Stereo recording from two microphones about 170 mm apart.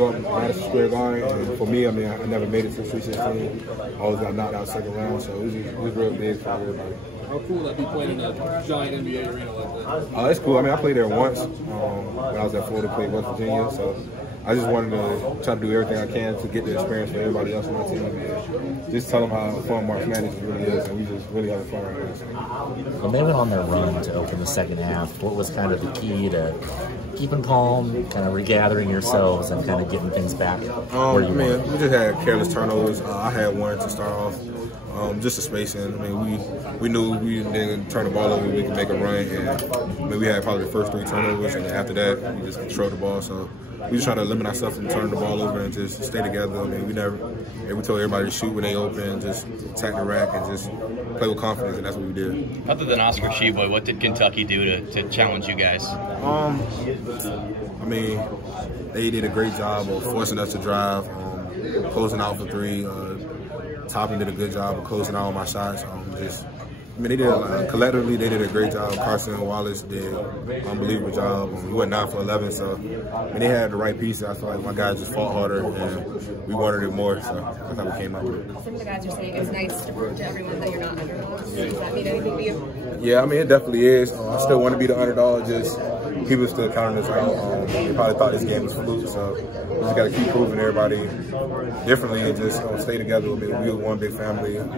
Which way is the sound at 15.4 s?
10° right (ahead or behind).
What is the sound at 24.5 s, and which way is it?
Speech, 30° left (ahead or behind).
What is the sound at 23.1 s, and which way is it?
A man's voice, 35° left (ahead or behind).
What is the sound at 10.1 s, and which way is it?
Speech, 15° right (ahead or behind).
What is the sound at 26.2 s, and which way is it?
Speech, 25° left (ahead or behind).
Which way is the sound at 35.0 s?
5° right (ahead or behind).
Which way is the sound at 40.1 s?
5° right (ahead or behind).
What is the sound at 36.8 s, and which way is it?
A man's voice, 5° right (ahead or behind).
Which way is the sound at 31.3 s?
10° right (ahead or behind).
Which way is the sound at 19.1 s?
10° right (ahead or behind).